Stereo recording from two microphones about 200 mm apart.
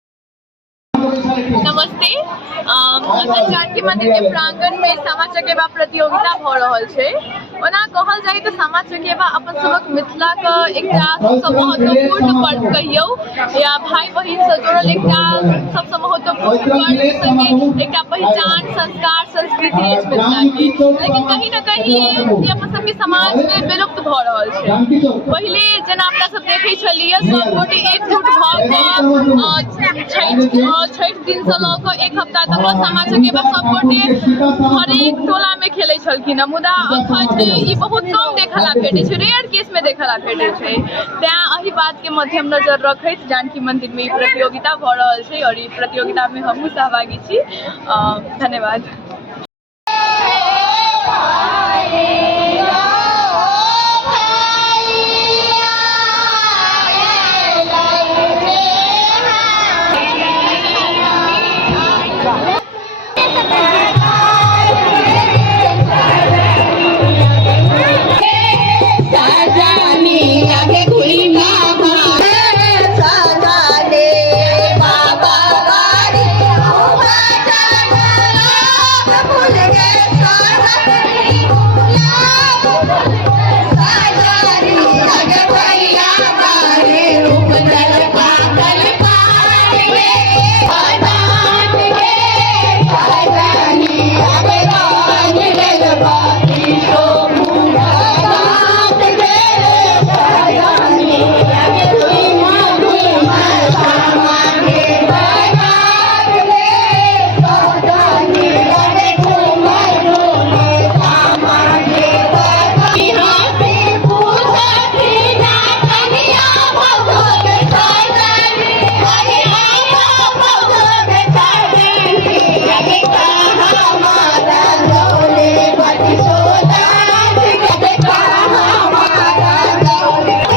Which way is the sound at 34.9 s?
30° right (ahead or behind).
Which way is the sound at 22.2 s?
10° right (ahead or behind).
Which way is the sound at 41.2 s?
10° right (ahead or behind).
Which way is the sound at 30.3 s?
30° right (ahead or behind).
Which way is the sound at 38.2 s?
30° right (ahead or behind).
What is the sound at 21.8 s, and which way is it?
Speech, 35° right (ahead or behind).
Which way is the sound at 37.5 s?
30° right (ahead or behind).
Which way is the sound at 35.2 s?
5° right (ahead or behind).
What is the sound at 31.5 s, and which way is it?
A woman's voice, 5° right (ahead or behind).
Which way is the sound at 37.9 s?
5° right (ahead or behind).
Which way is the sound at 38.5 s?
5° right (ahead or behind).